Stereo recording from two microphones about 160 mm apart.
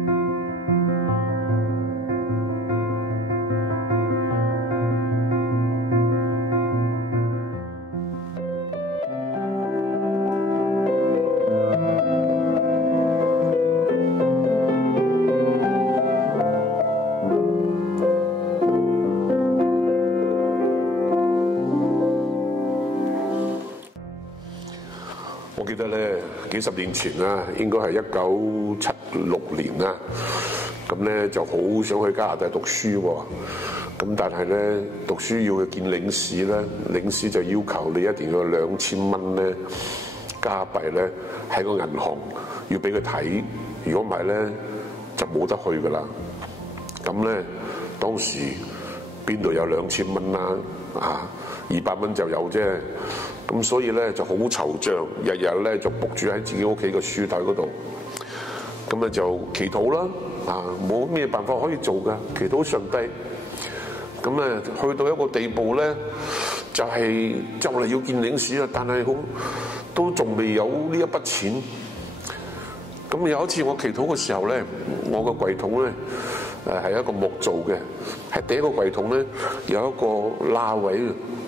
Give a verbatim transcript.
我記得咧幾十年前啦，應該係一九七六年啦，咁咧就好想去加拿大讀書喎。咁但係咧讀書要去見領事咧，領事就要求你一定要兩千蚊咧加幣咧喺個銀行要俾佢睇，如果唔係咧就冇得去噶啦。咁咧當時邊度有兩千蚊啦？啊，二百蚊就有啫。咁所以咧就好惆悵，日日咧就伏住喺自己屋企個書台嗰度，咁啊就祈禱啦，啊冇咩辦法可以做噶，祈禱上帝。咁啊去到一個地步咧，就係就嚟要見領事啦，但係好都仲未有呢一筆錢。咁有一次我祈禱嘅時候咧，我個櫃桶咧誒係一個木做嘅，喺第一個櫃桶咧有一個罅位。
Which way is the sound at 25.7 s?
15° right (ahead or behind).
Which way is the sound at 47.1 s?
15° right (ahead or behind).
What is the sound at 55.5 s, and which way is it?
A man's voice, 10° right (ahead or behind).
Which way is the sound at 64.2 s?
15° right (ahead or behind).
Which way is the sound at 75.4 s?
15° right (ahead or behind).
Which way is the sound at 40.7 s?
15° right (ahead or behind).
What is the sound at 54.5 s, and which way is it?
Speech, 5° left (ahead or behind).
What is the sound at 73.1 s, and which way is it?
Speech, 10° right (ahead or behind).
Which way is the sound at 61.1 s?
15° right (ahead or behind).